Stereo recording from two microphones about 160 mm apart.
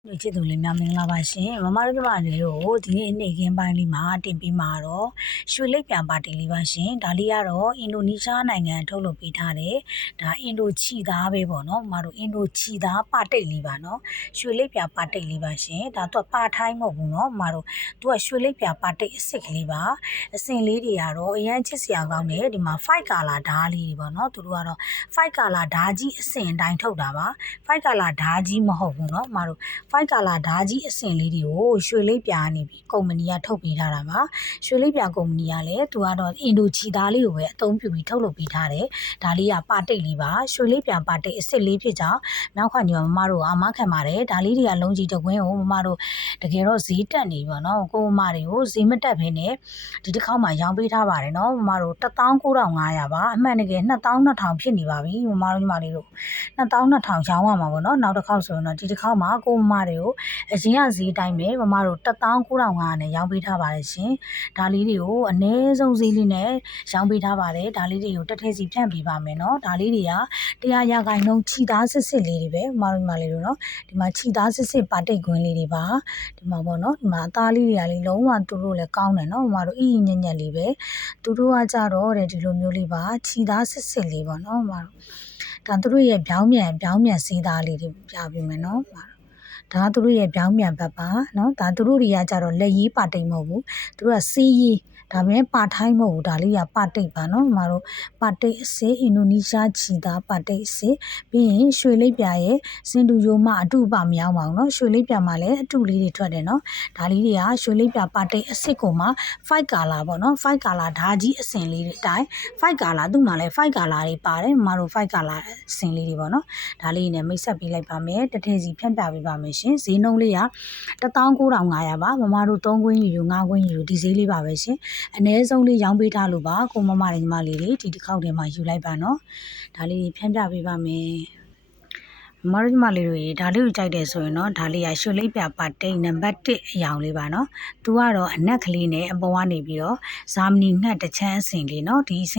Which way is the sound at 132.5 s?
Centre (ahead or behind).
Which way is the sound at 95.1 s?
20° left (ahead or behind).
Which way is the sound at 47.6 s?
25° left (ahead or behind).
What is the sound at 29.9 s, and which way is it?
A woman's voice, 25° left (ahead or behind).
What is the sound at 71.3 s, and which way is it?
Speech, 20° left (ahead or behind).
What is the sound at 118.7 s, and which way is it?
Speech, 20° left (ahead or behind).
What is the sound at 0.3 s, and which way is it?
A woman's voice, 25° left (ahead or behind).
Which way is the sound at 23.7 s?
25° left (ahead or behind).